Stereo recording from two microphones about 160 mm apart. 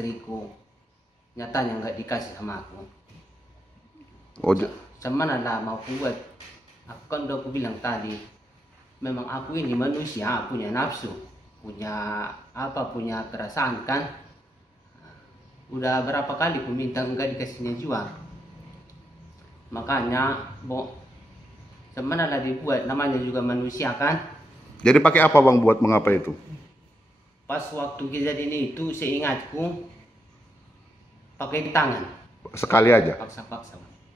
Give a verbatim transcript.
diriku nyatanya nggak dikasih sama aku. Oh, sama mana mau buat? Aku kan udah aku bilang tadi, memang aku ini manusia, punya nafsu, punya apa, punya perasaan kan. Udah berapa kali aku minta nggak dikasihnya juga. Makanya, bo, sama mana dibuat, namanya juga manusia kan. Jadi pakai apa bang buat mengapa itu? Pas waktu kejadian itu seingatku pakai di tangan. Sekali aja? Paksa-paksa.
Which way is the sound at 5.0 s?
20° left (ahead or behind).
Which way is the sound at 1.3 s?
20° left (ahead or behind).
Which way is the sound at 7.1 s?
15° left (ahead or behind).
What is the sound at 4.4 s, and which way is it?
Speech, 5° left (ahead or behind).